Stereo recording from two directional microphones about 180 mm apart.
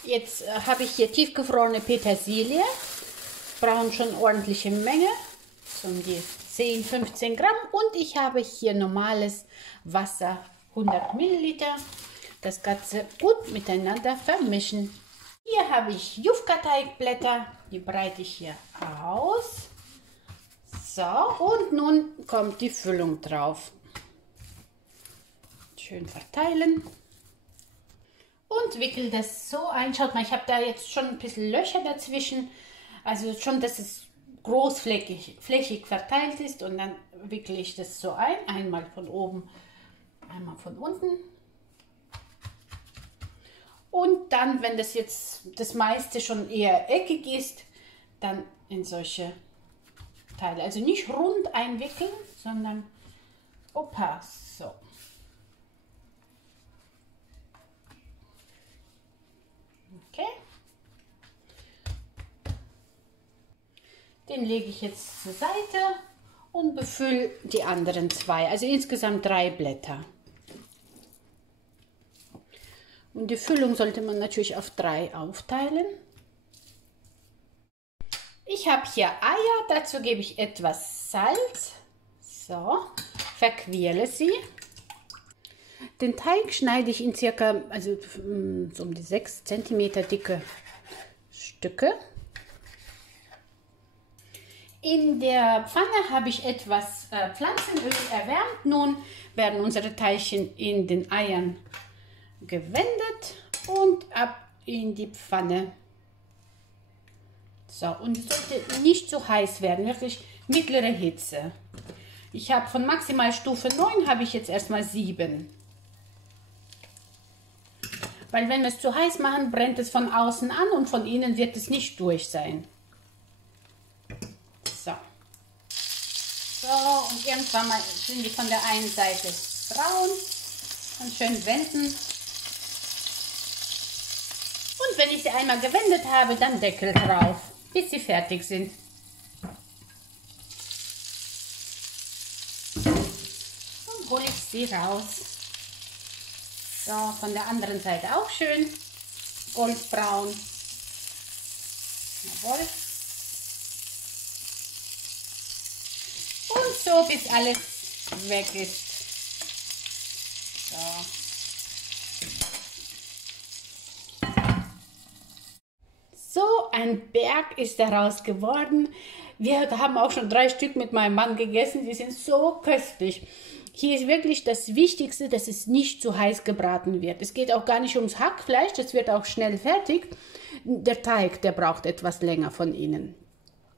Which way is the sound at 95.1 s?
40° right (ahead or behind).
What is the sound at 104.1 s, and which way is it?
Speech, 35° right (ahead or behind).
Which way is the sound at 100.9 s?
45° right (ahead or behind).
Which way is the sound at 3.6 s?
35° right (ahead or behind).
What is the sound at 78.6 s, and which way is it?
A woman's voice, 40° right (ahead or behind).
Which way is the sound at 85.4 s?
20° right (ahead or behind).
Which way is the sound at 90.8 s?
20° right (ahead or behind).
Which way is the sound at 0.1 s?
35° right (ahead or behind).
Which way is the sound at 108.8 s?
35° right (ahead or behind).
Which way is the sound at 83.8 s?
35° right (ahead or behind).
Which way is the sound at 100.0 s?
35° right (ahead or behind).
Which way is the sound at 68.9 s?
35° right (ahead or behind).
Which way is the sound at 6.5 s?
35° right (ahead or behind).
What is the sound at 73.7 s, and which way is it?
Speech, 20° right (ahead or behind).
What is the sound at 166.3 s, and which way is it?
A woman's voice, 35° right (ahead or behind).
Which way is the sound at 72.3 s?
15° left (ahead or behind).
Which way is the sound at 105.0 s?
40° right (ahead or behind).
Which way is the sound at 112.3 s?
35° right (ahead or behind).